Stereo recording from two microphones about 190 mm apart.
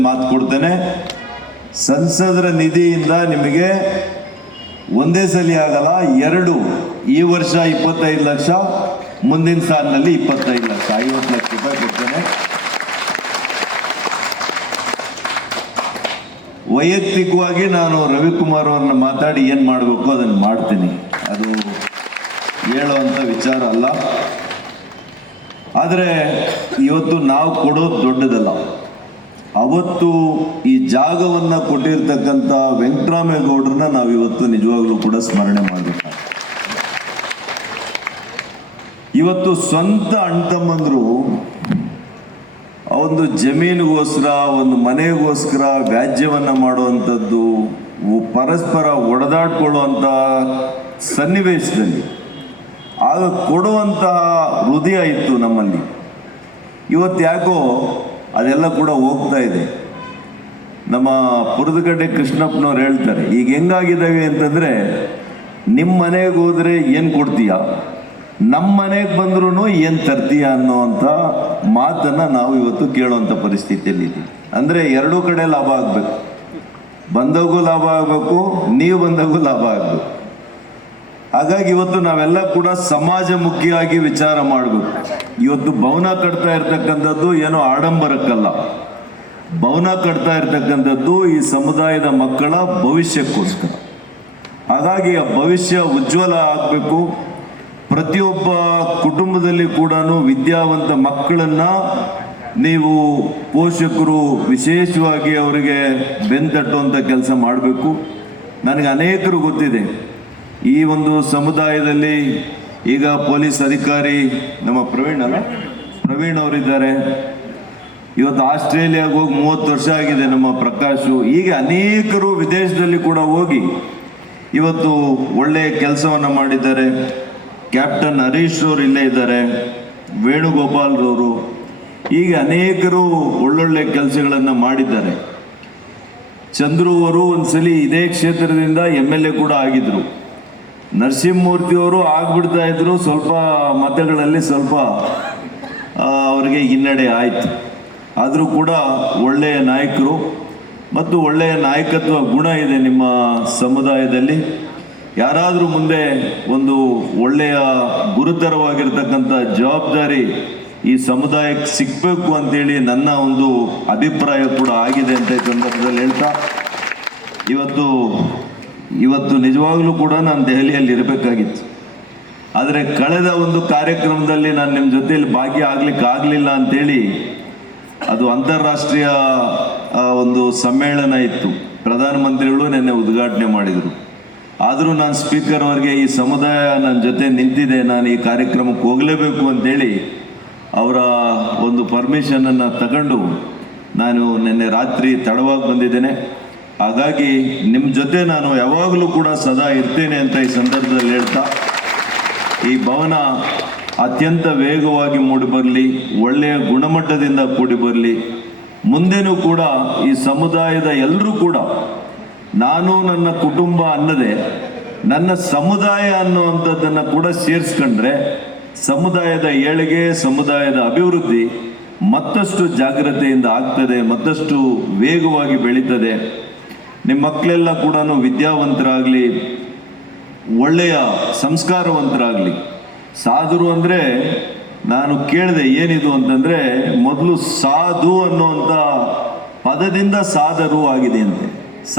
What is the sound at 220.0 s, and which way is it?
A man's voice, 45° right (ahead or behind).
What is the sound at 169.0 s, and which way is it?
A man's voice, 45° right (ahead or behind).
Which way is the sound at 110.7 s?
45° right (ahead or behind).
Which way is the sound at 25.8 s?
45° right (ahead or behind).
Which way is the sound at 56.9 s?
50° right (ahead or behind).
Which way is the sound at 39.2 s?
45° right (ahead or behind).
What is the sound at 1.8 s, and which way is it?
A man's voice, 45° right (ahead or behind).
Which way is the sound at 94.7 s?
45° right (ahead or behind).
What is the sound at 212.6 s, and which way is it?
A man's voice, 45° right (ahead or behind).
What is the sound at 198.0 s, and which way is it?
A man's voice, 45° right (ahead or behind).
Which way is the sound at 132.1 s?
45° right (ahead or behind).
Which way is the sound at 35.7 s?
60° right (ahead or behind).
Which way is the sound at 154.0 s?
45° right (ahead or behind).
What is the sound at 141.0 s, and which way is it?
A man's voice, 45° right (ahead or behind).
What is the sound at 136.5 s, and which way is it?
A man's voice, 45° right (ahead or behind).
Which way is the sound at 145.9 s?
45° right (ahead or behind).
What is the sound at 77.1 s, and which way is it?
A man's voice, 40° right (ahead or behind).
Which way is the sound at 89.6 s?
45° right (ahead or behind).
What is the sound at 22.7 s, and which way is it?
A man's voice, 45° right (ahead or behind).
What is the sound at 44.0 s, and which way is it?
A man's voice, 45° right (ahead or behind).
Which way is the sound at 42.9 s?
45° right (ahead or behind).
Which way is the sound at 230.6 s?
45° right (ahead or behind).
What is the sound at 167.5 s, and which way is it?
A man's voice, 45° right (ahead or behind).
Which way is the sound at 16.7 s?
45° right (ahead or behind).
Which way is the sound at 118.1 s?
45° right (ahead or behind).